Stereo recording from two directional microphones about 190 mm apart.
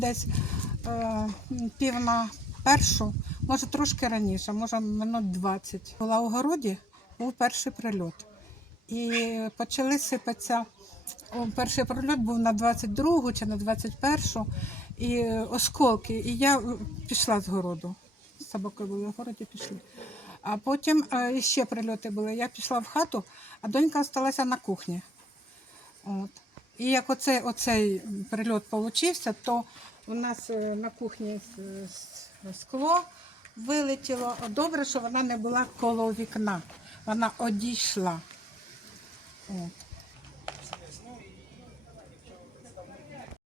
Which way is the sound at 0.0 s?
10° left (ahead or behind).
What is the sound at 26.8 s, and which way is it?
Speech, 15° left (ahead or behind).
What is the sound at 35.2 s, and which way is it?
Speech, 50° right (ahead or behind).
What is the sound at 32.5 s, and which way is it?
Speech, 10° right (ahead or behind).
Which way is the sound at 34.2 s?
15° right (ahead or behind).